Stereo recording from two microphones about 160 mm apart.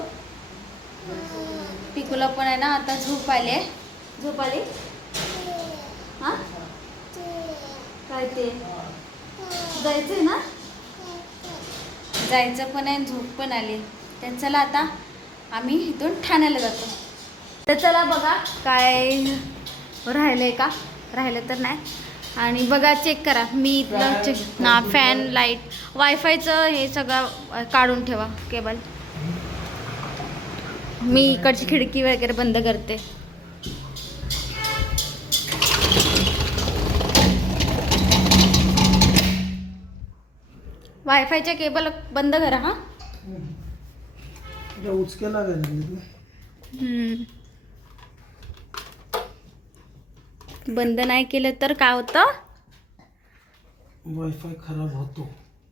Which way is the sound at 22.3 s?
15° right (ahead or behind).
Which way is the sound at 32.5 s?
35° left (ahead or behind).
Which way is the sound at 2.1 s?
Centre (ahead or behind).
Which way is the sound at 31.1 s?
20° left (ahead or behind).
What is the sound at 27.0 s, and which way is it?
A woman's voice, 5° left (ahead or behind).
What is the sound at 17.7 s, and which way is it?
A woman's voice, 10° left (ahead or behind).